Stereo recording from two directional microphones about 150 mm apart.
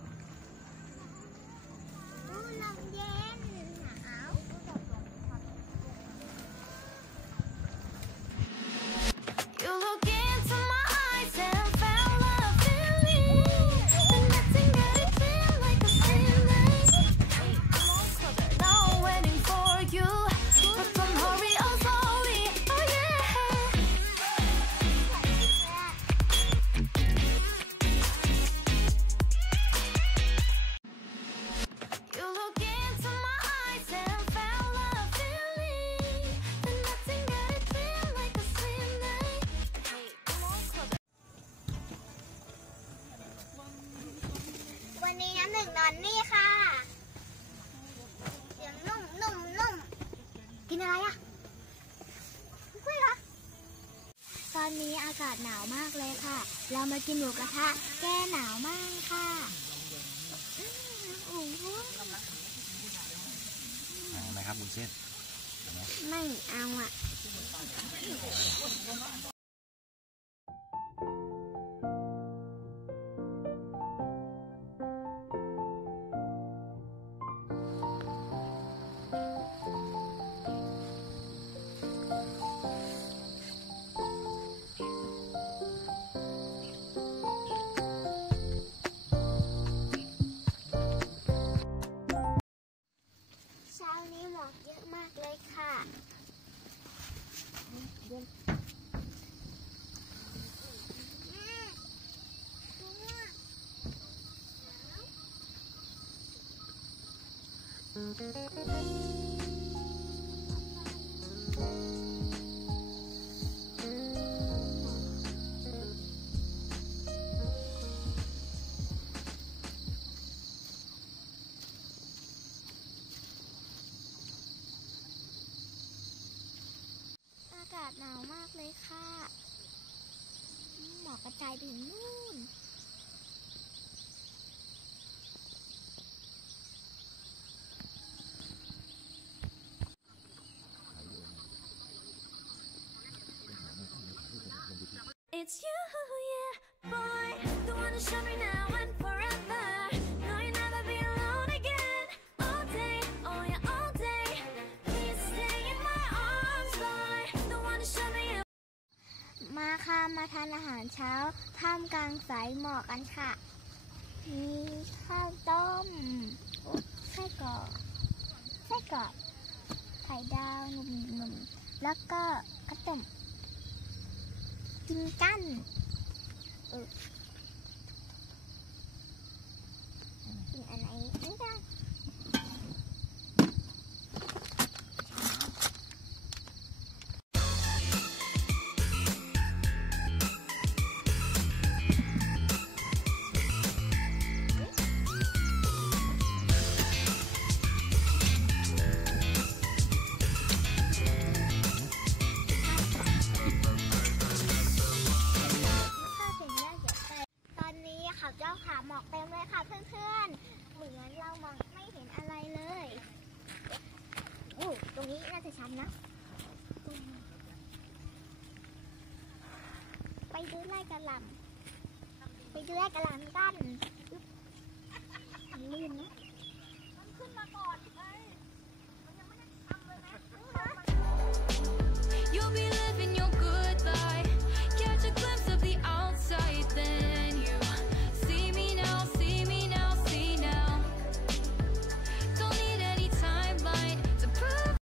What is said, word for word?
ลมเย็นหนาวYou look into my eyes and found love in me and nothing got it feel like a feeling Now waiting for you but don't hurry oh slowly oh yeah You look into my eyes and found love in me and nothing got it feel like a feelingวันนี้น้ำหนึ่งนอนนี่ค่ะเสียงนุ่มนุ่มนุ่มกินอะไรอ่ะกล้วยเหรอตอนนี้อากาศหนาวมากเลยค่ะเรามากินหมูกระทะแก้หนาวมากค่ะโอ้โหอะไรครับบุญเส้นไม่เอาอ่ะเช้านี้หมอกเยอะมากเลยค่ะอากาศหนาวมากเลยค่ะหมอกกระจายถึงนู่นIt's you, yeah, boy, the one to show me now and forever. No, you'll never be alone again. All day, oh yeah, all day. Please stay in my arms, boy, the one to show me you. มาค่ะมาทานอาหารเช้าท่ามกลางสายหมอกกันค่ะมีข้าวต้มไส้กรอกไส้กรอกไข่ดาวนุ่มๆแล้วก็ข้าวต้มกินกันเออกินอะไรไม่ได้เจ้าขาหมอกเต็มเลยค่ะเพื่อนๆเหมือนเรามองไม่เห็นอะไรเลยโอ้ตรงนี้น่าจะชันนะไปดูไร่กระหล่ำไปดูไร่กระหล่ำกันลื่นนะมันขึ้นมาก่อนเลยมันยังไม่ได้ทำเลยนะ You'll be living your good life catch a glimpse of the outside then you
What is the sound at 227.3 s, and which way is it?
Vehicle, 15° left (ahead or behind).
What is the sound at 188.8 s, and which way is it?
Music, centre (ahead or behind).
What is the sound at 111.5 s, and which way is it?
Music, centre (ahead or behind).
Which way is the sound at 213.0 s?
80° right.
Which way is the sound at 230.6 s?
15° left (ahead or behind).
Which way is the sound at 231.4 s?
Centre (ahead or behind).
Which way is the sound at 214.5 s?
35° right (ahead or behind).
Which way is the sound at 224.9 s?
5° left (ahead or behind).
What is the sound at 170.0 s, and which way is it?
Speech, 25° left (ahead or behind).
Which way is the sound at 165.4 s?
40° left (ahead or behind).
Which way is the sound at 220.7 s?
40° right (ahead or behind).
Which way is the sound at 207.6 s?
10° right (ahead or behind).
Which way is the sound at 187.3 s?
Centre (ahead or behind).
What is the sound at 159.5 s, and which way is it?
Speech, 10° left (ahead or behind).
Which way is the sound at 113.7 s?
Centre (ahead or behind).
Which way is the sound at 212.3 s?
Centre (ahead or behind).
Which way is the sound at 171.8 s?
25° left (ahead or behind).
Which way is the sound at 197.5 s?
Centre (ahead or behind).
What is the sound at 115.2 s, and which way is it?
Cricket, centre (ahead or behind).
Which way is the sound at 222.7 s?
25° right (ahead or behind).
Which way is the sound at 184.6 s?
25° right (ahead or behind).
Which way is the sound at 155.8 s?
Centre (ahead or behind).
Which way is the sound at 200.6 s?
Centre (ahead or behind).